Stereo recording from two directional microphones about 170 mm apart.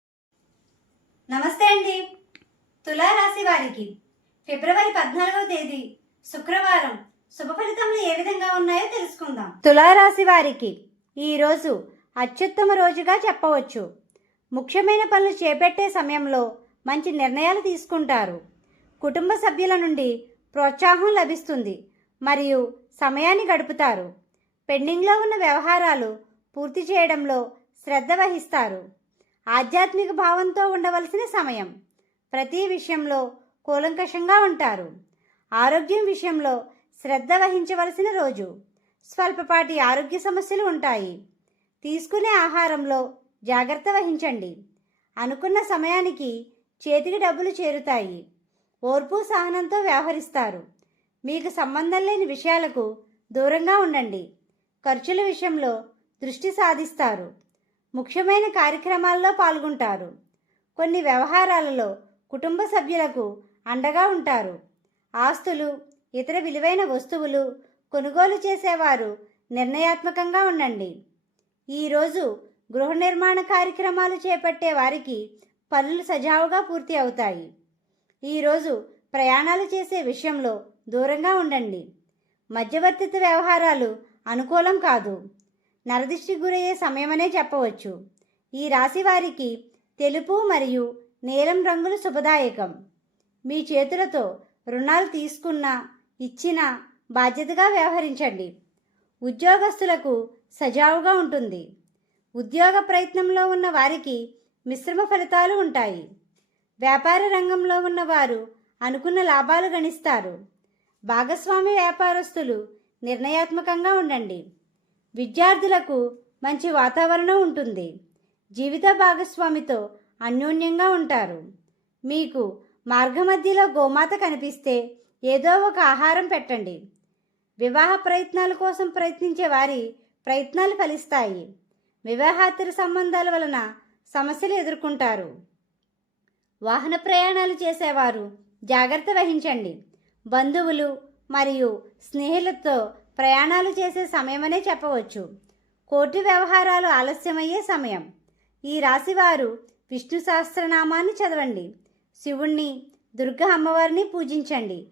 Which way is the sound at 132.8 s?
25° right (ahead or behind).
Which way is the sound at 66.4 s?
20° right (ahead or behind).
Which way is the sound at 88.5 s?
20° right (ahead or behind).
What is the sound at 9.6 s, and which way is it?
A woman's voice, 15° right (ahead or behind).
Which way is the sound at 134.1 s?
25° right (ahead or behind).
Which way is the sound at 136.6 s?
25° right (ahead or behind).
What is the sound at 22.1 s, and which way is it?
A woman's voice, 15° right (ahead or behind).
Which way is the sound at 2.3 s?
5° right (ahead or behind).